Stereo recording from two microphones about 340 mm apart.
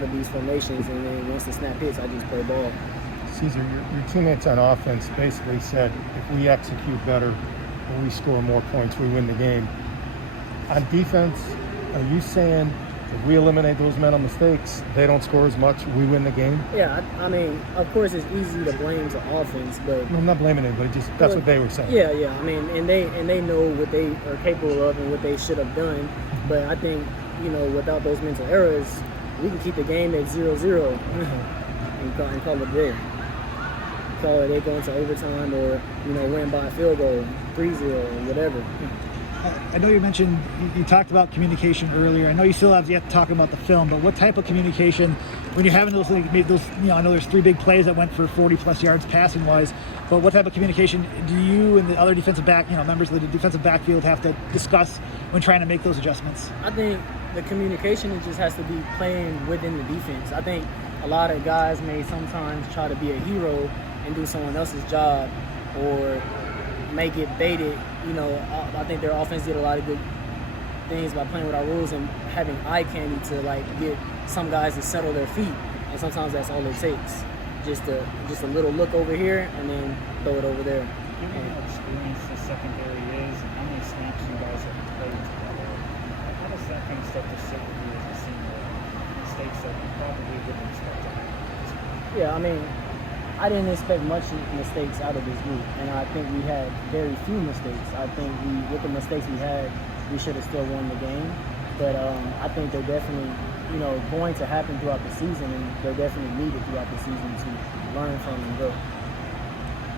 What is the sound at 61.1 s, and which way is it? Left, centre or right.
Speech, centre.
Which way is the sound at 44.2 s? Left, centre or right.
Centre.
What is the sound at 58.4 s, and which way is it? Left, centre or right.
Speech, centre.